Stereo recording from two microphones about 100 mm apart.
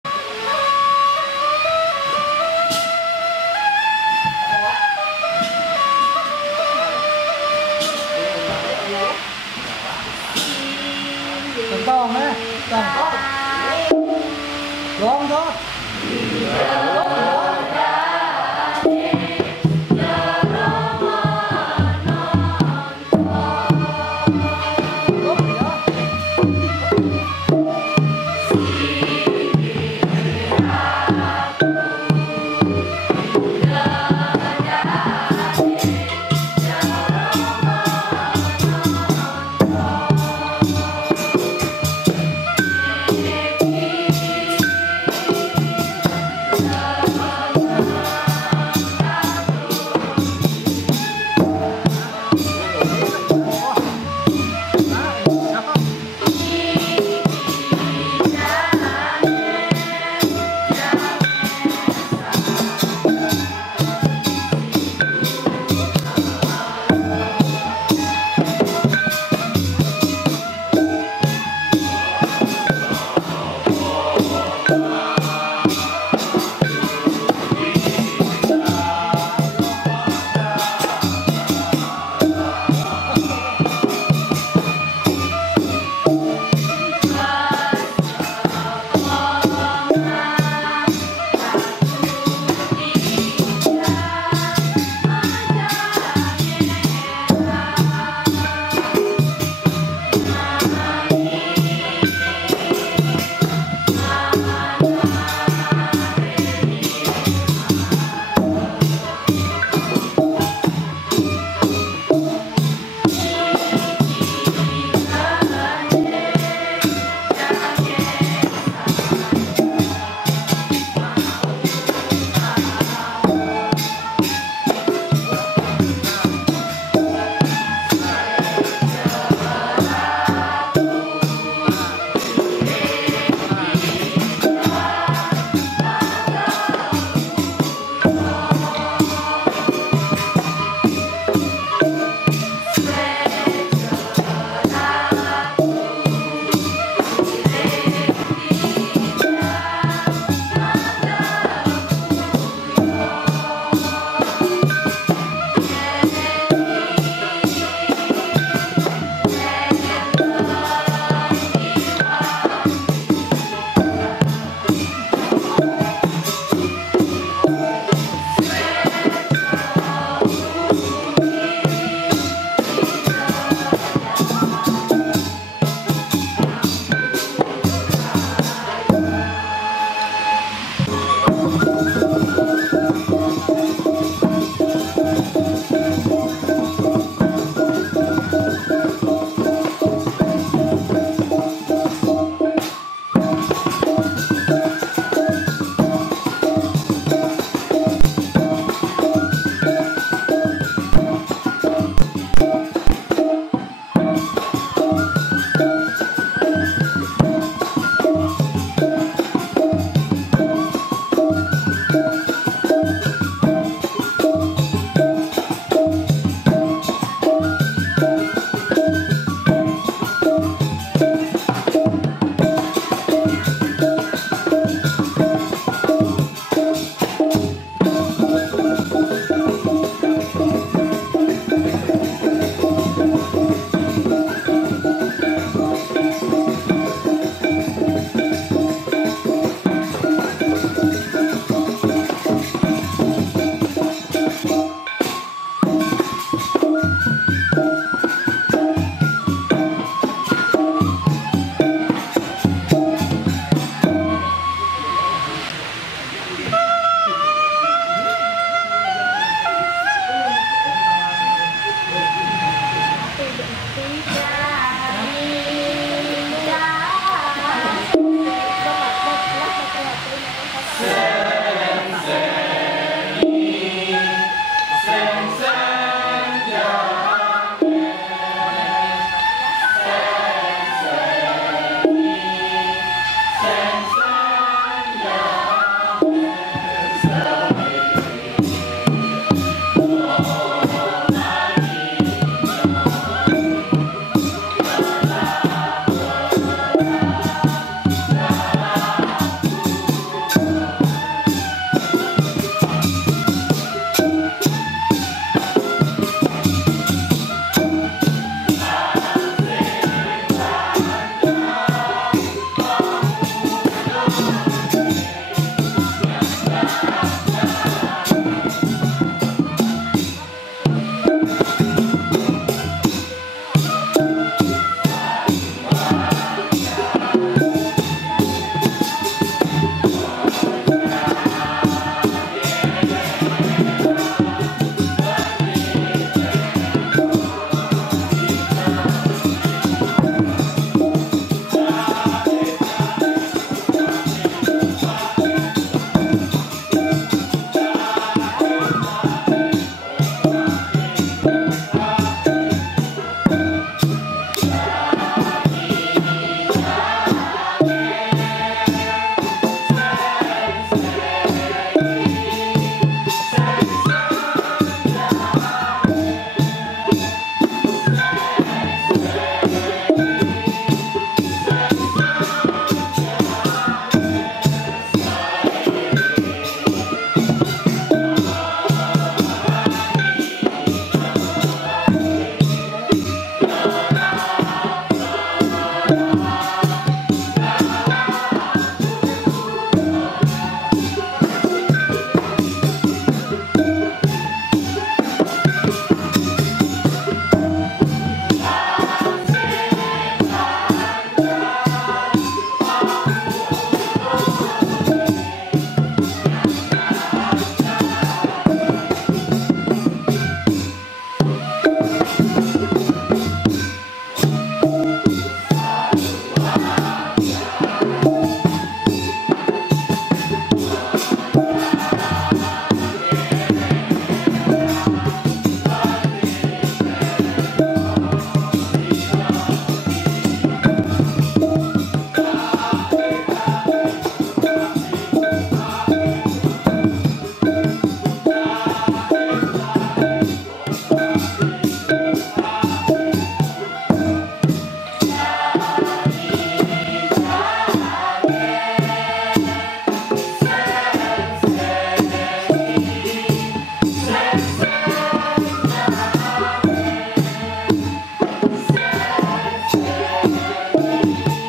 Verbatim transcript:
Con á, con có con đó.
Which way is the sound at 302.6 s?
55° left (ahead or behind).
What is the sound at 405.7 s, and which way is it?
Music, 50° left (ahead or behind).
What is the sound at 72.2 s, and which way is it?
Music, 55° left (ahead or behind).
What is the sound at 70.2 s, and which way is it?
Music, 75° left (ahead or behind).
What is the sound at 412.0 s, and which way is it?
Music, 45° left (ahead or behind).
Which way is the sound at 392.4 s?
50° left (ahead or behind).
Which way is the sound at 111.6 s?
55° left (ahead or behind).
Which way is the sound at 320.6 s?
55° left (ahead or behind).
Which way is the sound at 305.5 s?
50° left (ahead or behind).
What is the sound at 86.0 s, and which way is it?
Music, 50° left (ahead or behind).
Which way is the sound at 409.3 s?
45° left (ahead or behind).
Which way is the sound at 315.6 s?
70° left (ahead or behind).